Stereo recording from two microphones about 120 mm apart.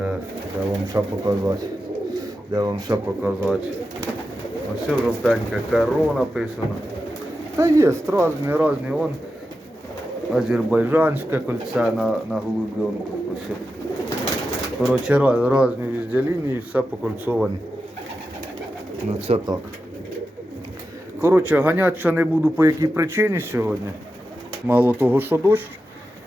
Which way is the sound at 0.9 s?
25° right (ahead or behind).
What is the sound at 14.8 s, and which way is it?
Speech, 10° right (ahead or behind).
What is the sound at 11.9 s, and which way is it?
Speech, centre (ahead or behind).